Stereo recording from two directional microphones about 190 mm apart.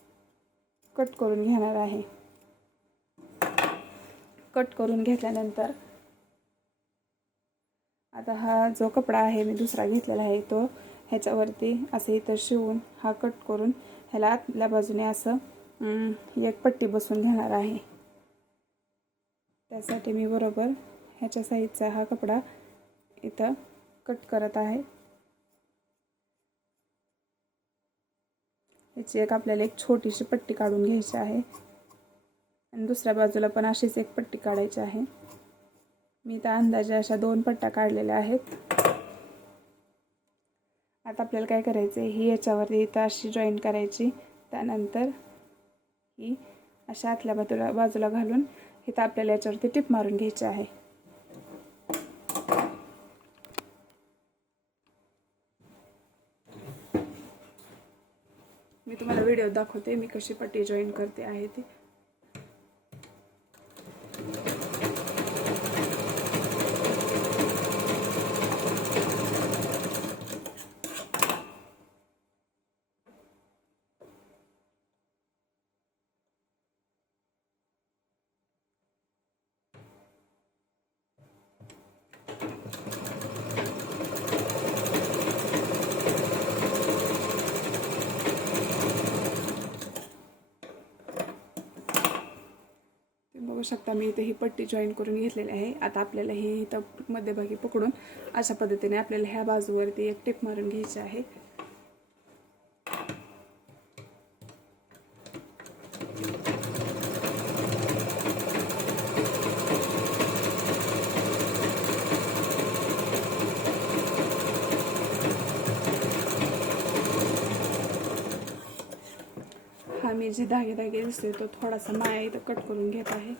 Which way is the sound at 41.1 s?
10° right (ahead or behind).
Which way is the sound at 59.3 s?
60° right (ahead or behind).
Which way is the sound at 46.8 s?
10° right (ahead or behind).